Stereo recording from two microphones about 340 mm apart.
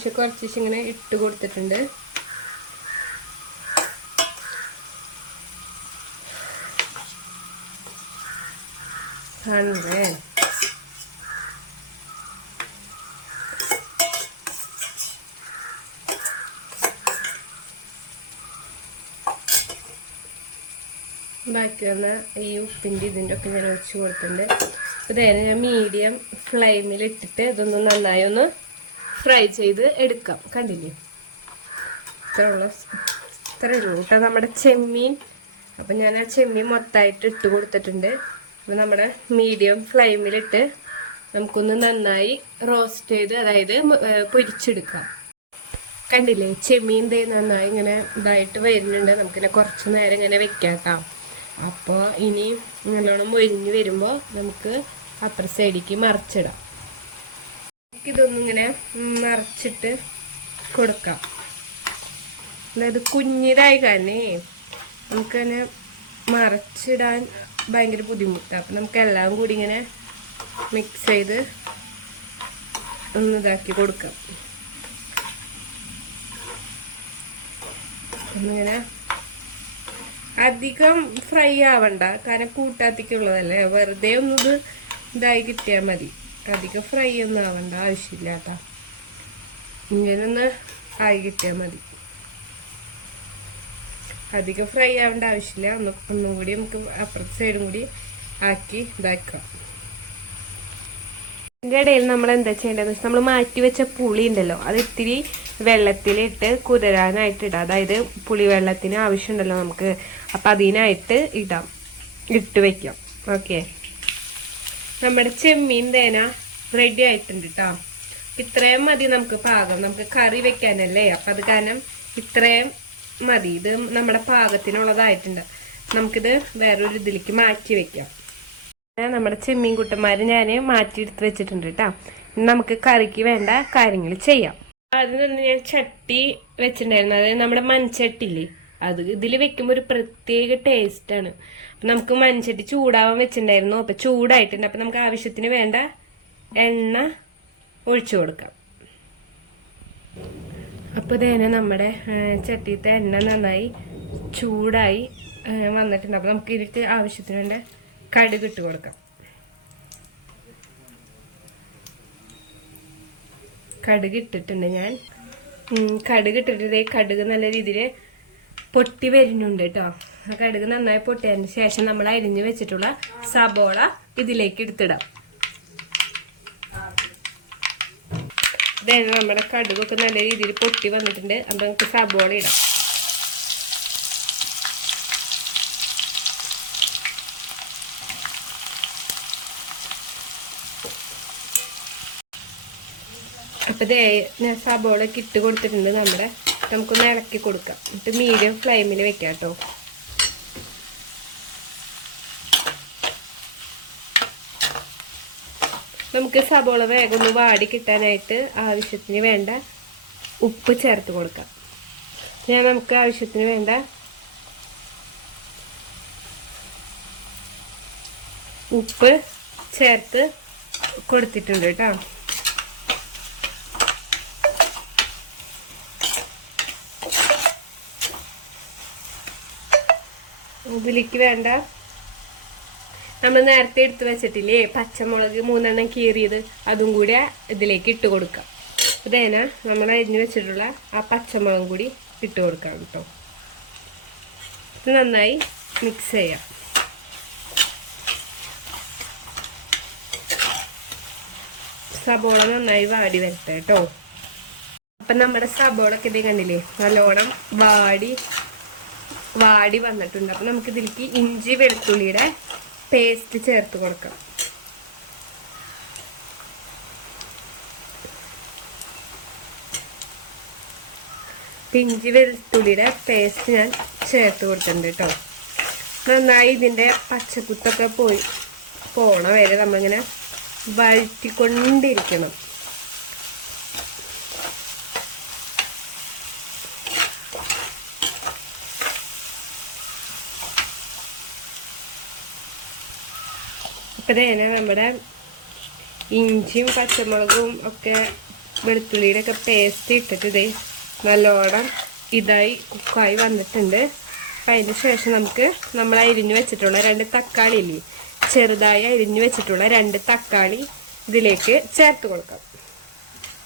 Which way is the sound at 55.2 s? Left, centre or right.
Right.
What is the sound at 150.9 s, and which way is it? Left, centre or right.
A woman's voice, right.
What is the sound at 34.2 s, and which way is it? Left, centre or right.
A woman's voice, right.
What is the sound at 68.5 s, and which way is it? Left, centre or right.
A woman's voice, right.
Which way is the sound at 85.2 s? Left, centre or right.
Right.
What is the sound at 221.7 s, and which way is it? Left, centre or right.
Speech, right.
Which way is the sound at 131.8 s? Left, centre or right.
Right.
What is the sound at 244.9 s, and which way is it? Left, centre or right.
Speech, right.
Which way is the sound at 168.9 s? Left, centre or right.
Right.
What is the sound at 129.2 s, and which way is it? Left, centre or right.
Speech, right.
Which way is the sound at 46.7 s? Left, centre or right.
Right.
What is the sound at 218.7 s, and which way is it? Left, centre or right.
Speech, right.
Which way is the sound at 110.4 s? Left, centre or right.
Right.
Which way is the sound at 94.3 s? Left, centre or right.
Right.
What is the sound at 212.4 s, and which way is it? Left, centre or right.
Speech, centre.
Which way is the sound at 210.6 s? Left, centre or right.
Centre.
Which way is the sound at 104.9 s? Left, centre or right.
Right.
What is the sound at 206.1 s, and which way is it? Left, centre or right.
Speech, centre.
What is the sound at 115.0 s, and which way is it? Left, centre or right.
Speech, centre.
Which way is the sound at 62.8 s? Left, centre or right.
Right.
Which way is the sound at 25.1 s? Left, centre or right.
Right.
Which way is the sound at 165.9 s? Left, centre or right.
Centre.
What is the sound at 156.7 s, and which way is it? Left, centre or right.
Speech, right.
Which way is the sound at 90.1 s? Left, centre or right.
Right.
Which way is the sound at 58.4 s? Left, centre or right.
Right.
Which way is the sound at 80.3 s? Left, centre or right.
Right.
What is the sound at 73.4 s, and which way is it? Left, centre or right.
A woman's voice, right.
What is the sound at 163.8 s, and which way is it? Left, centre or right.
Speech, right.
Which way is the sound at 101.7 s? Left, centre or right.
Right.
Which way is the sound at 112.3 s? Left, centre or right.
Right.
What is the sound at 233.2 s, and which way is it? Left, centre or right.
Speech, centre.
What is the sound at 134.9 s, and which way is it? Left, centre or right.
A woman's voice, centre.